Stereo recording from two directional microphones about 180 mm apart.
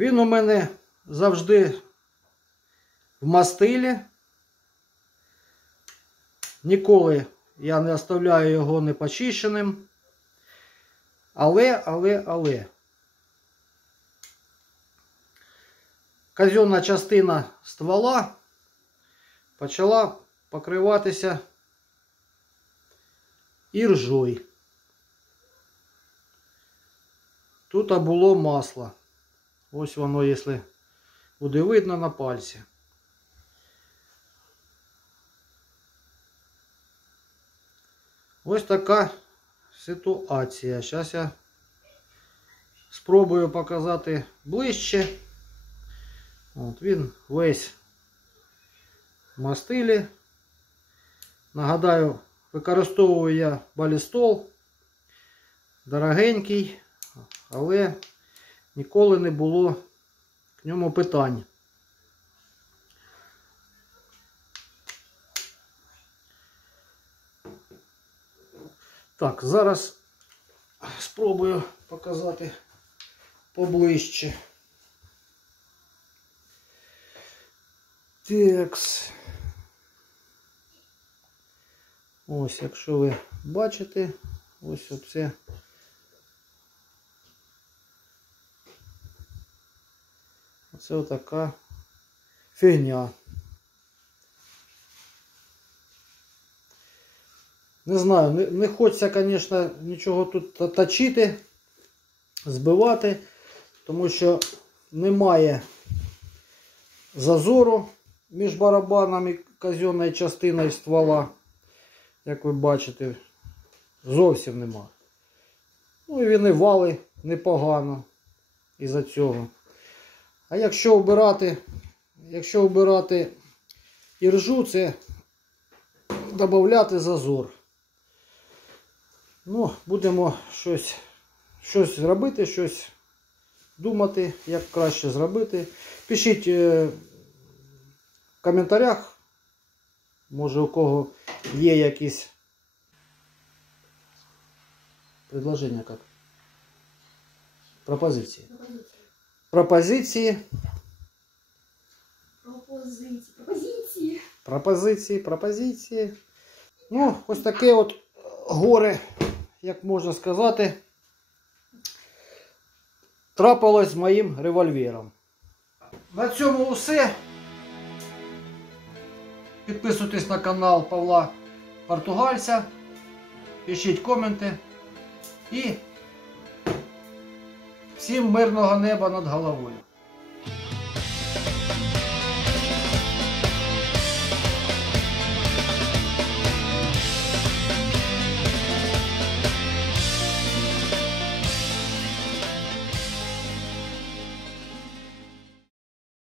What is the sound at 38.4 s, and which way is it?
Speech, centre (ahead or behind).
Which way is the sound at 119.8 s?
15° left (ahead or behind).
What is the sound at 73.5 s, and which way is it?
Speech, 45° left (ahead or behind).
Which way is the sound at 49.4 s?
10° left (ahead or behind).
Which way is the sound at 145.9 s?
Centre (ahead or behind).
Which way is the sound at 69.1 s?
10° left (ahead or behind).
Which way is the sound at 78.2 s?
10° left (ahead or behind).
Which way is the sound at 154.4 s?
15° left (ahead or behind).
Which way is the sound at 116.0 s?
15° left (ahead or behind).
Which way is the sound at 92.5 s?
15° left (ahead or behind).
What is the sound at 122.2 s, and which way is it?
Speech, 25° left (ahead or behind).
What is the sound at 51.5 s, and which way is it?
Speech, 5° left (ahead or behind).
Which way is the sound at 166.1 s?
Centre (ahead or behind).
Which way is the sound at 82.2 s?
15° left (ahead or behind).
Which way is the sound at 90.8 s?
15° left (ahead or behind).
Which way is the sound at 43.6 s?
5° left (ahead or behind).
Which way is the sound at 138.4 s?
15° left (ahead or behind).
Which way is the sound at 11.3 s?
5° left (ahead or behind).